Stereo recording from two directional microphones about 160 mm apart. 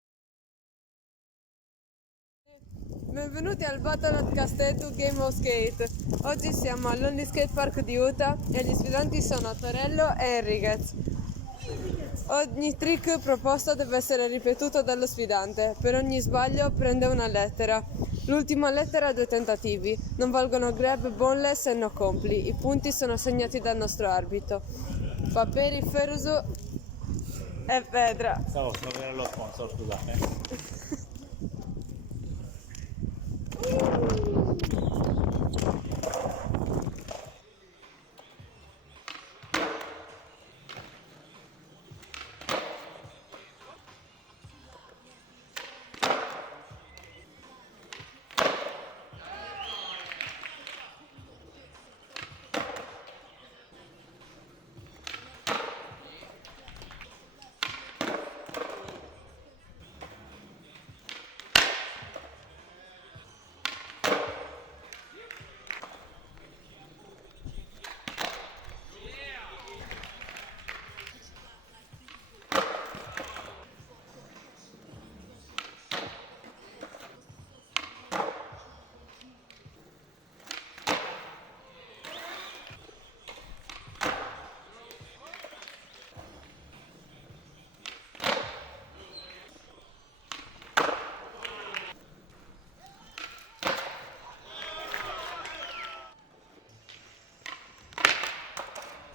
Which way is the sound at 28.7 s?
5° right (ahead or behind).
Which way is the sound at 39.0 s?
5° left (ahead or behind).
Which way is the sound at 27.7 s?
15° left (ahead or behind).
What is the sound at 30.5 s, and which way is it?
Speech, 10° right (ahead or behind).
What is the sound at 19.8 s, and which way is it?
Speech, 15° left (ahead or behind).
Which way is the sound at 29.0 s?
25° right (ahead or behind).